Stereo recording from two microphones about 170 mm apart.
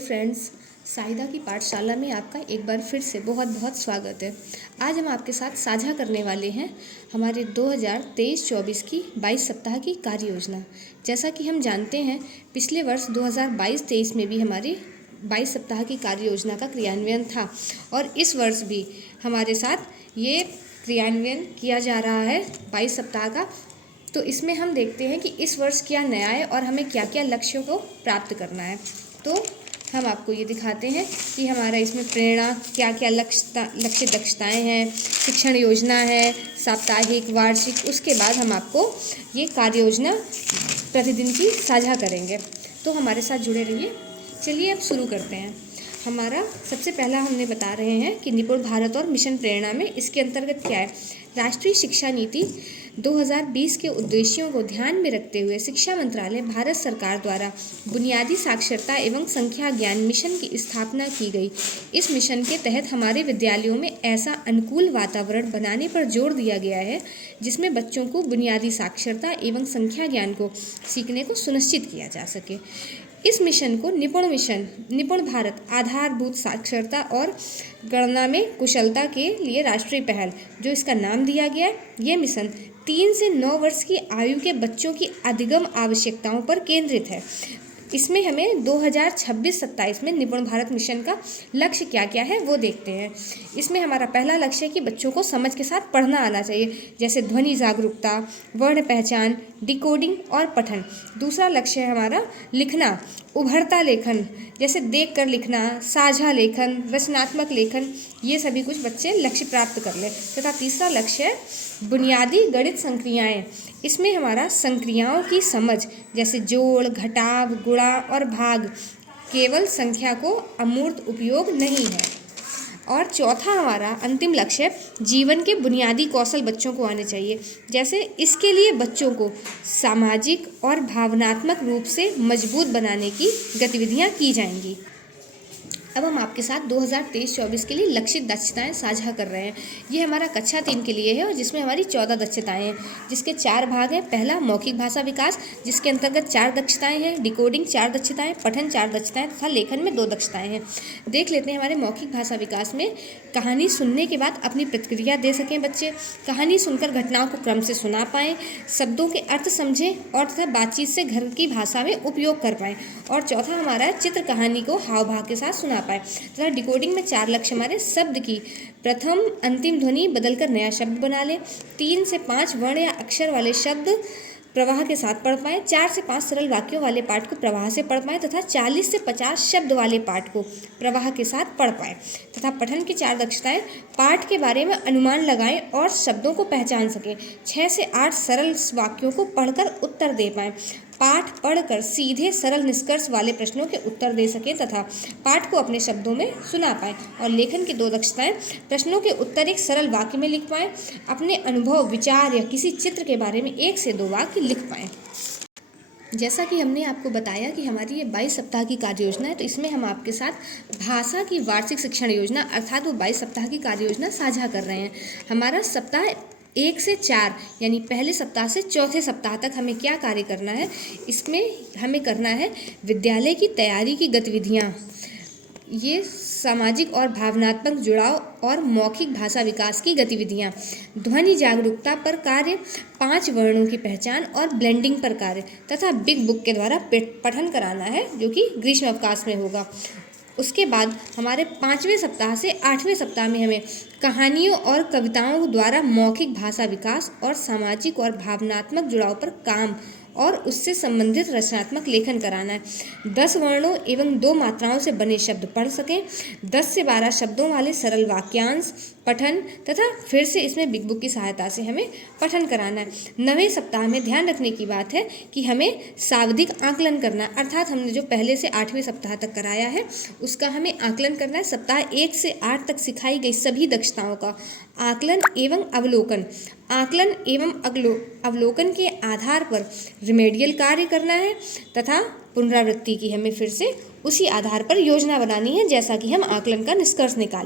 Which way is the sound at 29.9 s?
65° right (ahead or behind).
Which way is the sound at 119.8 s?
60° right (ahead or behind).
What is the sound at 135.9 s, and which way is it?
A woman's voice, 55° right (ahead or behind).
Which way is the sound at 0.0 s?
70° right (ahead or behind).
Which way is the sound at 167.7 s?
60° right (ahead or behind).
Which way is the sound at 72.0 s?
60° right (ahead or behind).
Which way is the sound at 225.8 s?
65° right (ahead or behind).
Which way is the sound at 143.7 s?
60° right (ahead or behind).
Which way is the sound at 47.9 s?
60° right (ahead or behind).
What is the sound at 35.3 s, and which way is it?
Speech, 70° right (ahead or behind).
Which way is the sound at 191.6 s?
55° right (ahead or behind).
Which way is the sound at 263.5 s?
60° right (ahead or behind).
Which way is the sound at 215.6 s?
65° right (ahead or behind).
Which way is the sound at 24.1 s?
70° right (ahead or behind).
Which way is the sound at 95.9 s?
55° right (ahead or behind).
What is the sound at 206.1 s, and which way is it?
A woman's voice, 60° right (ahead or behind).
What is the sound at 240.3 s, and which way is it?
A woman's voice, 55° right (ahead or behind).